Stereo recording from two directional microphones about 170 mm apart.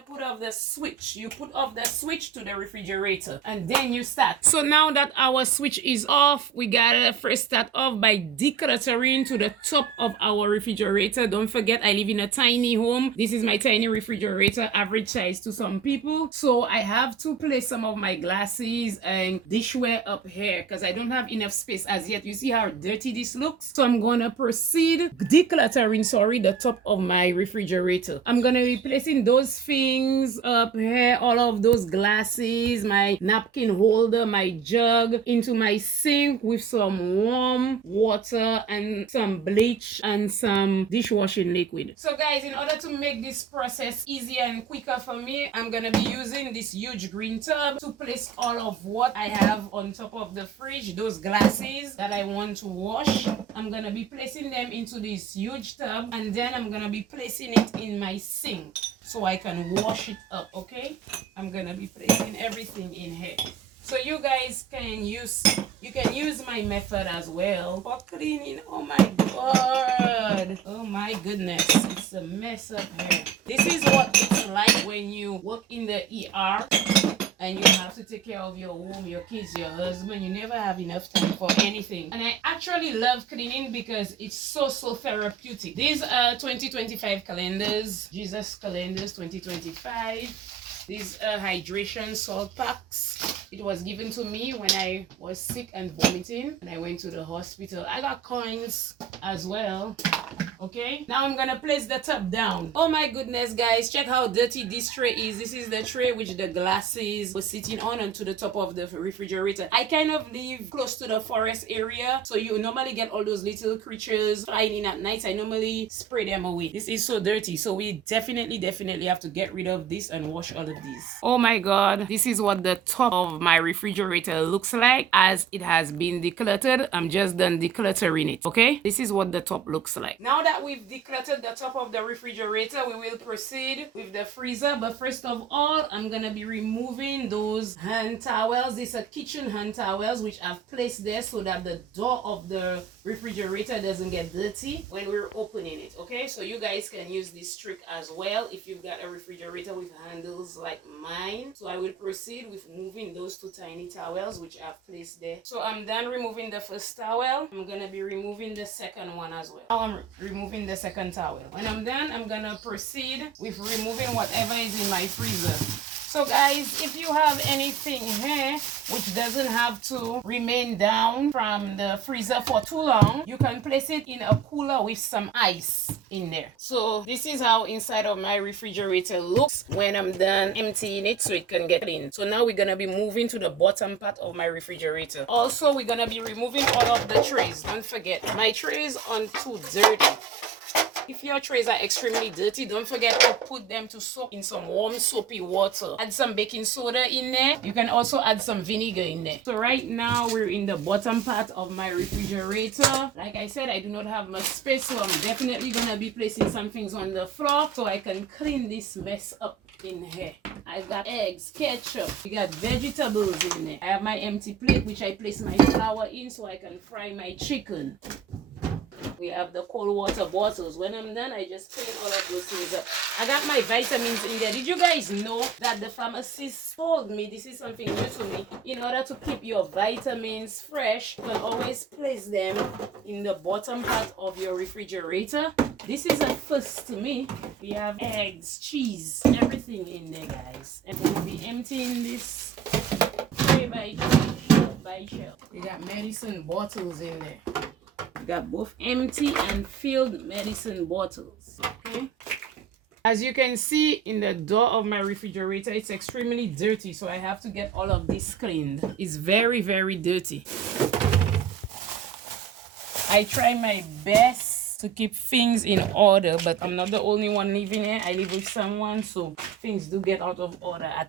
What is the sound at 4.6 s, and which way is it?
A woman's voice, 20° left (ahead or behind).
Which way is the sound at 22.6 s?
70° left (ahead or behind).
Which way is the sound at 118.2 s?
15° right (ahead or behind).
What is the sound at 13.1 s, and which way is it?
Speech, 40° left (ahead or behind).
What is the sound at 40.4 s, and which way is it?
Speech, 80° left.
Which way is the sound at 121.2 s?
5° right (ahead or behind).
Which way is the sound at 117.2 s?
Centre (ahead or behind).